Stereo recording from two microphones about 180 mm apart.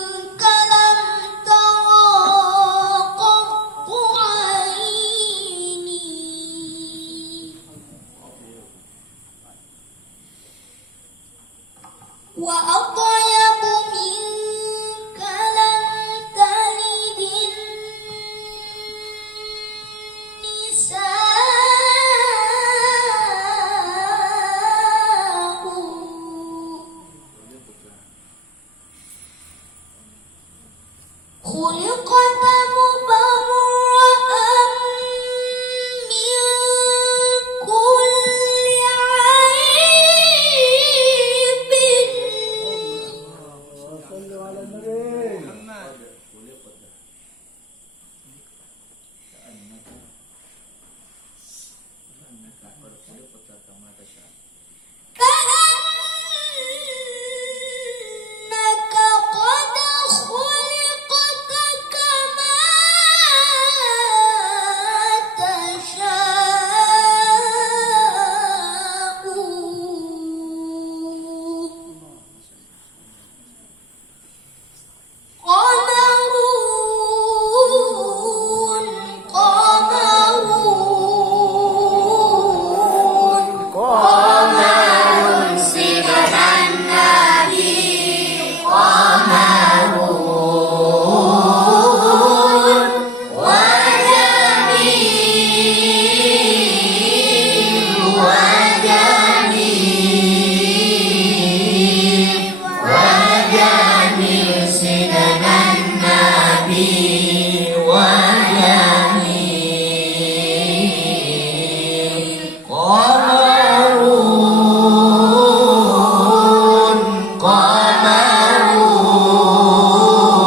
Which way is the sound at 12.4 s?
Centre (ahead or behind).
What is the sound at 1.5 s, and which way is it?
Child singing, 20° right (ahead or behind).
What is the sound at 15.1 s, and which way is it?
Female singing, 10° right (ahead or behind).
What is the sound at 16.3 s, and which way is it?
Music, 10° right (ahead or behind).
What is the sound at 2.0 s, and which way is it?
Music, 20° right (ahead or behind).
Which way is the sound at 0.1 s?
15° right (ahead or behind).